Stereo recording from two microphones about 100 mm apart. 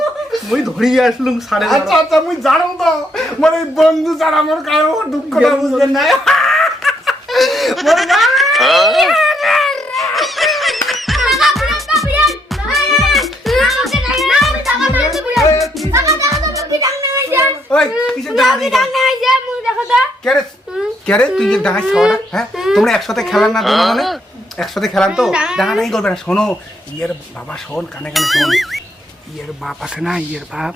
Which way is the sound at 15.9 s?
30° right (ahead or behind).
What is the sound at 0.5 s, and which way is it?
Speech, 5° right (ahead or behind).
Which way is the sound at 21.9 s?
5° right (ahead or behind).